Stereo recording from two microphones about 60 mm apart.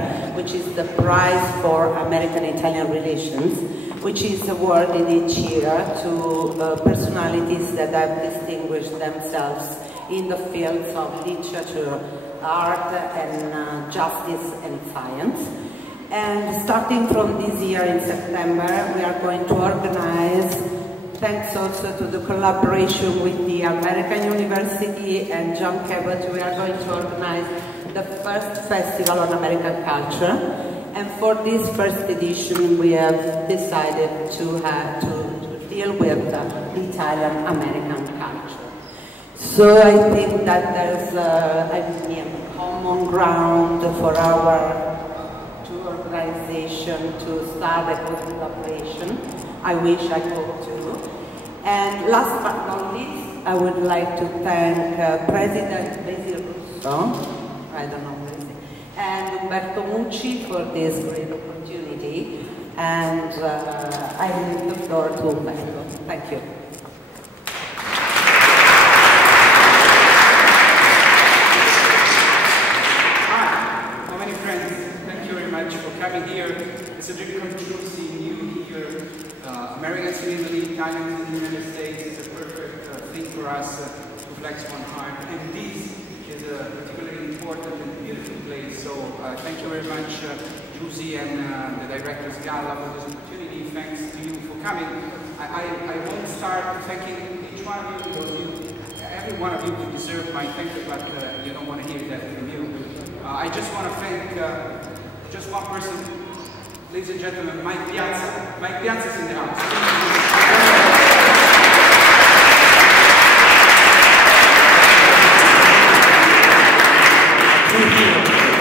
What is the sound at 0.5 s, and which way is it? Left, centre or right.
A woman's voice, right.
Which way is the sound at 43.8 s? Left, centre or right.
Right.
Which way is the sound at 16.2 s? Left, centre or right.
Right.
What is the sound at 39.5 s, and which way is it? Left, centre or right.
Speech, right.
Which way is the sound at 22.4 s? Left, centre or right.
Right.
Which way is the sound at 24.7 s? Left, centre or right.
Right.